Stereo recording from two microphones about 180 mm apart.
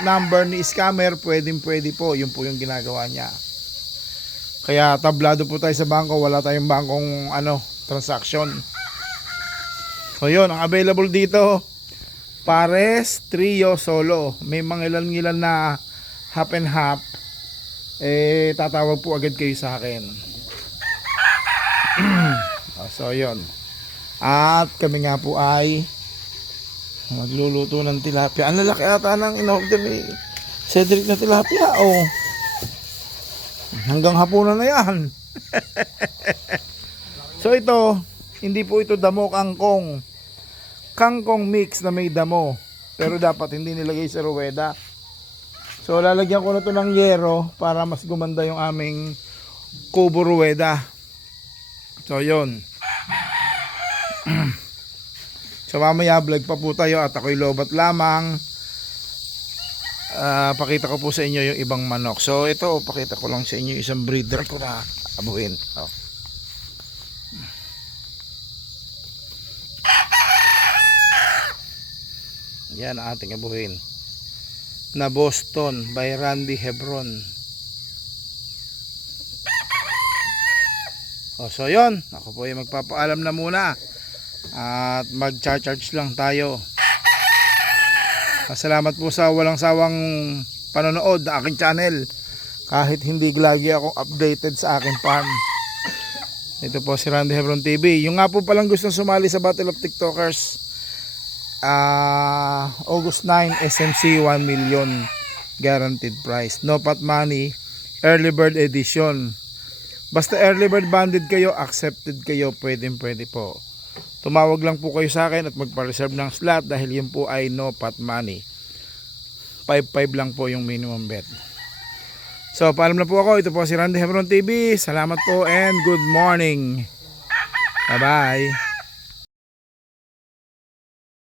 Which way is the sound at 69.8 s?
55° right (ahead or behind).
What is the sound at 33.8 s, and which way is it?
Speech, 35° right (ahead or behind).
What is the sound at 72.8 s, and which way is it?
Speech, centre (ahead or behind).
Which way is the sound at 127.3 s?
5° left (ahead or behind).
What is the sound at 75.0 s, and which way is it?
Speech, centre (ahead or behind).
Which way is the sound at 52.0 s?
5° right (ahead or behind).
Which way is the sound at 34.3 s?
20° right (ahead or behind).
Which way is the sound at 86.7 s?
65° right (ahead or behind).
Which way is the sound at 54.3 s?
5° right (ahead or behind).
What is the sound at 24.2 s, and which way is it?
Speech, 15° right (ahead or behind).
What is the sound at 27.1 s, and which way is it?
Speech, 35° right (ahead or behind).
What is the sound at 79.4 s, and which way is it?
Chicken, 10° right (ahead or behind).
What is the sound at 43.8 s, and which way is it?
Speech, centre (ahead or behind).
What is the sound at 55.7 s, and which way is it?
Speech, 20° right (ahead or behind).